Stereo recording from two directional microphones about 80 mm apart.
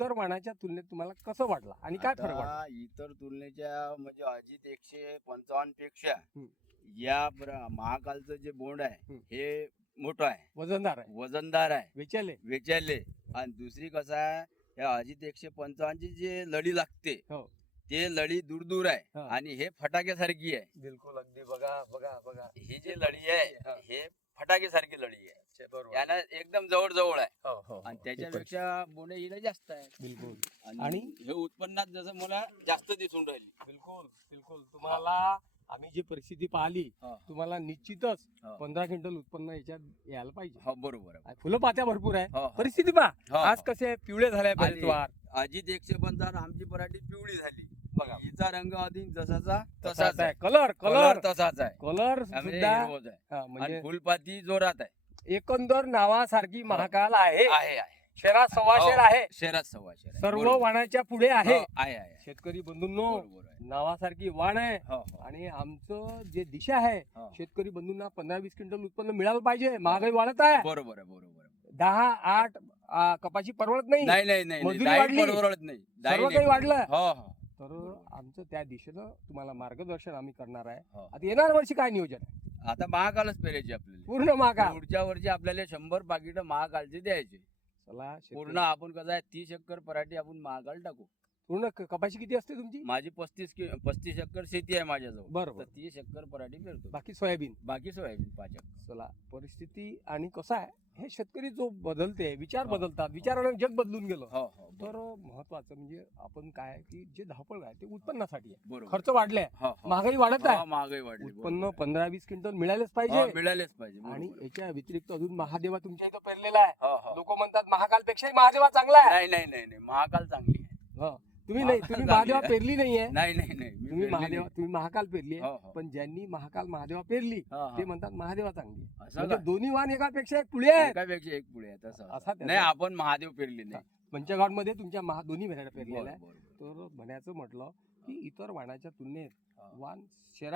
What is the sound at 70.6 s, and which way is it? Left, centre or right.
Speech, centre.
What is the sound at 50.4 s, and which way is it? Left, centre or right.
Speech, right.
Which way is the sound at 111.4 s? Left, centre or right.
Right.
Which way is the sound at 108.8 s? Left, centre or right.
Right.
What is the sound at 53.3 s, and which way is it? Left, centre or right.
Speech, right.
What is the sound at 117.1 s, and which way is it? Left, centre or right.
Speech, right.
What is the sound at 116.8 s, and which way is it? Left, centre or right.
Speech, right.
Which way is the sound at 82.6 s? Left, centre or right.
Centre.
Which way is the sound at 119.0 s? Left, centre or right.
Right.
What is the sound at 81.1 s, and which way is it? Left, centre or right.
Speech, right.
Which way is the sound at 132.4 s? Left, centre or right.
Centre.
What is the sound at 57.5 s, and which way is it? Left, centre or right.
Speech, centre.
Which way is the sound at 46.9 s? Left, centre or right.
Left.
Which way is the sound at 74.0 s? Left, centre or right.
Centre.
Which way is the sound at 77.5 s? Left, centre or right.
Right.